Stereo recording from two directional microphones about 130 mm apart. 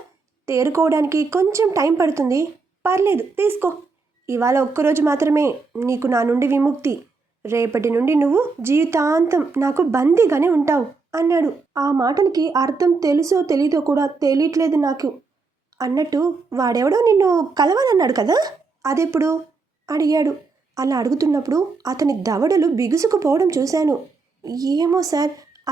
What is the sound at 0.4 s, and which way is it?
Speech, 20° right (ahead or behind).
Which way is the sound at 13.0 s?
25° right (ahead or behind).